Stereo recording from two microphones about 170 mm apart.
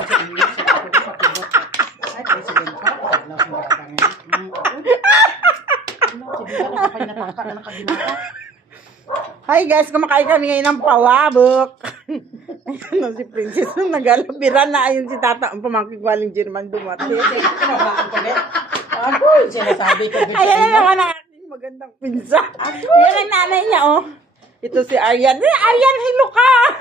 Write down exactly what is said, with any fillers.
Ay, president ka. Paglaw sa bata ngayon. Ano, sige ka, nakapinatangka na nakabinata. Hi guys, kumakain kami ngayon ng pawabok. Ayun si Princess, nag-alabira na. Ayun si Tata, ang pamangkigwaling German dumati. Ako, sinasabi ko. Ayan naman ang aking magandang pinsa. Yan ang nanay niya, oh. Ito si Aryan. Aryan, hello ka!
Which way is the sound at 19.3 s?
15° left (ahead or behind).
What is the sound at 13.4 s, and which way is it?
A woman's voice, 10° right (ahead or behind).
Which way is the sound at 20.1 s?
5° right (ahead or behind).